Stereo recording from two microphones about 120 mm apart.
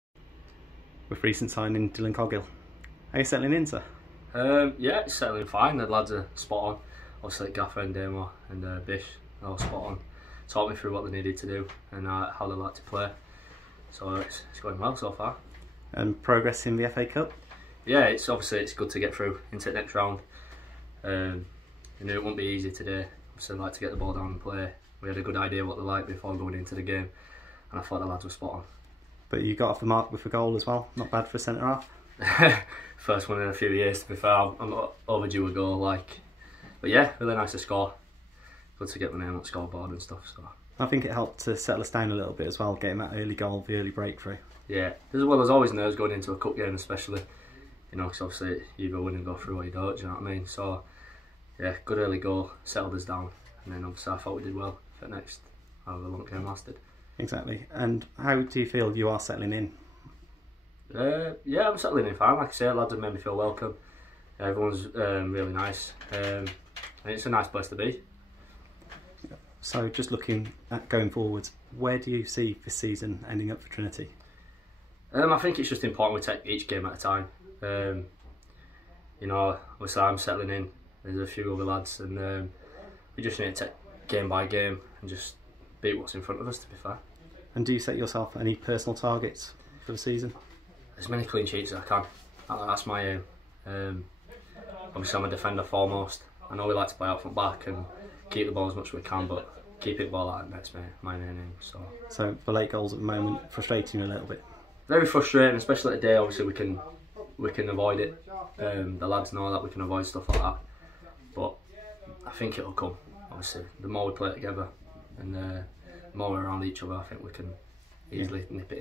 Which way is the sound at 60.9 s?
15° right (ahead or behind).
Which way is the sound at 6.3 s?
15° right (ahead or behind).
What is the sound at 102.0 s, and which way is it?
Speech, 30° right (ahead or behind).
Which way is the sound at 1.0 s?
15° right (ahead or behind).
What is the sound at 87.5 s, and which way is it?
Speech, 30° right (ahead or behind).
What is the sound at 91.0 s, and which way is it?
Speech, 20° right (ahead or behind).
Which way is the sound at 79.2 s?
15° right (ahead or behind).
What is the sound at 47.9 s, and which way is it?
Speech, 10° right (ahead or behind).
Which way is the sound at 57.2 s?
25° right (ahead or behind).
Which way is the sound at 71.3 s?
25° right (ahead or behind).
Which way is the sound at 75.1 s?
15° right (ahead or behind).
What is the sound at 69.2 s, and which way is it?
Speech, 20° right (ahead or behind).